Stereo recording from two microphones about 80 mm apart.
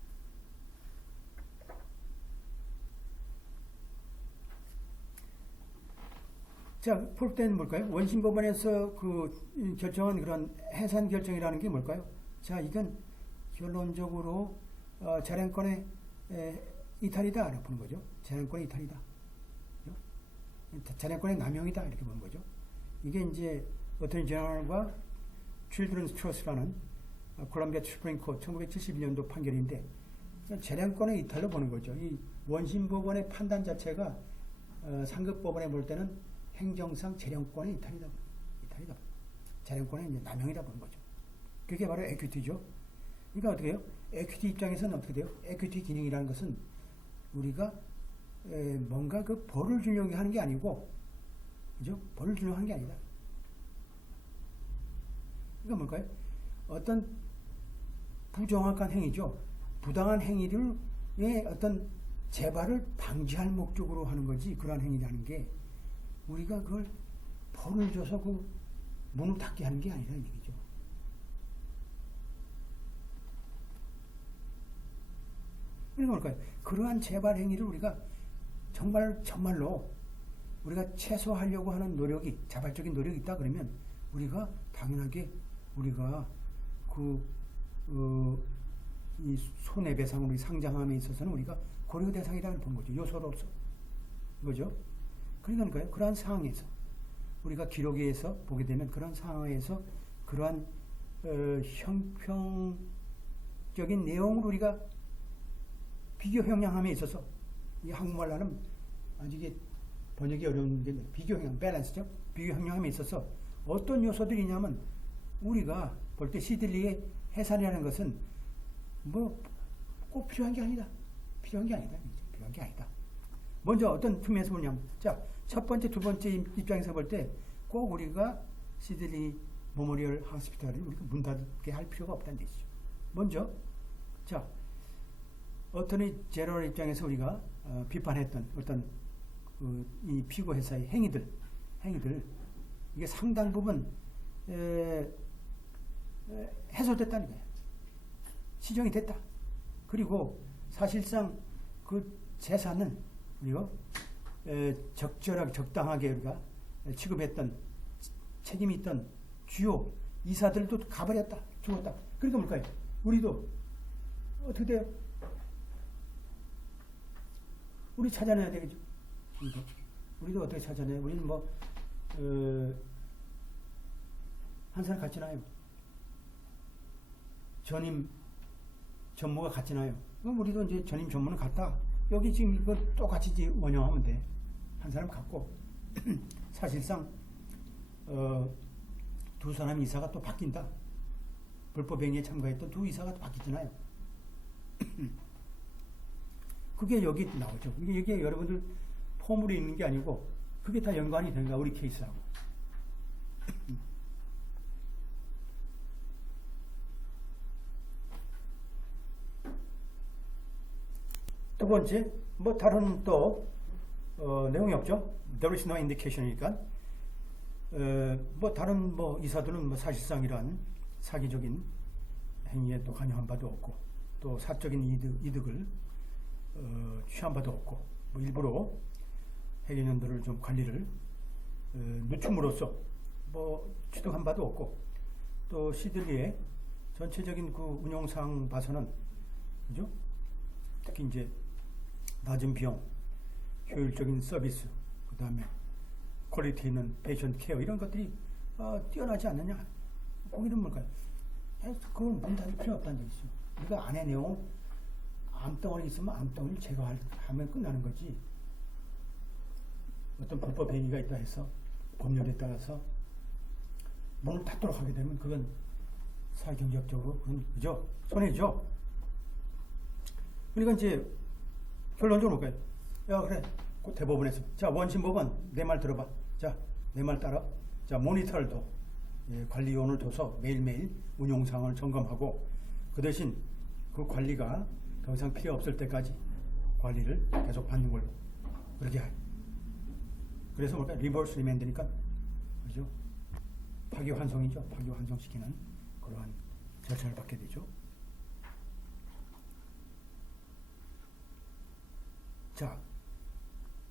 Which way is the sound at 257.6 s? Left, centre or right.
Centre.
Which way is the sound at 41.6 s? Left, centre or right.
Centre.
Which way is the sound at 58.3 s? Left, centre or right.
Centre.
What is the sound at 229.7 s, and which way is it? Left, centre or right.
A man's voice, centre.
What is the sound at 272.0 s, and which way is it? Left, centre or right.
A man's voice, centre.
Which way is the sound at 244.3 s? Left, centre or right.
Centre.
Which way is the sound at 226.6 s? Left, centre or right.
Centre.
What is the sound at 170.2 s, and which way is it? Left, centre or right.
A man's voice, left.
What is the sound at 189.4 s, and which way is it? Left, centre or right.
Speech, centre.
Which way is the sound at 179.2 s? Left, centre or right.
Left.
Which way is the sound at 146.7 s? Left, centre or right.
Centre.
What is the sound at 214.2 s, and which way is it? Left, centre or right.
A man's voice, centre.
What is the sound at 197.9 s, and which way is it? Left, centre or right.
A man's voice, centre.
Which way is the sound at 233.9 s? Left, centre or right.
Centre.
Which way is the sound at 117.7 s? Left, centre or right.
Centre.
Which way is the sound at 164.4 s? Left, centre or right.
Centre.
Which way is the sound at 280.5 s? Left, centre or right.
Centre.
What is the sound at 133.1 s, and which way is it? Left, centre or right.
Speech, centre.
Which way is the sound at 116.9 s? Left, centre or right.
Centre.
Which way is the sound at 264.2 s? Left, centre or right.
Centre.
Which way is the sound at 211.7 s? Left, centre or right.
Centre.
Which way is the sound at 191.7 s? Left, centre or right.
Centre.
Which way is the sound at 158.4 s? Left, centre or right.
Centre.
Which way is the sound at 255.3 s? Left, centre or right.
Centre.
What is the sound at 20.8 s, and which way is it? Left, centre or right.
A man's voice, centre.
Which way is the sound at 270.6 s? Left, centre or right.
Centre.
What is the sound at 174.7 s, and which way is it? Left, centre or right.
Speech, centre.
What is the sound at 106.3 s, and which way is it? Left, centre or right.
Speech, centre.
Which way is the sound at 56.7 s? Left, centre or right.
Centre.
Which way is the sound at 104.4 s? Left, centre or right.
Centre.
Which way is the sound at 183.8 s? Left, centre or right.
Centre.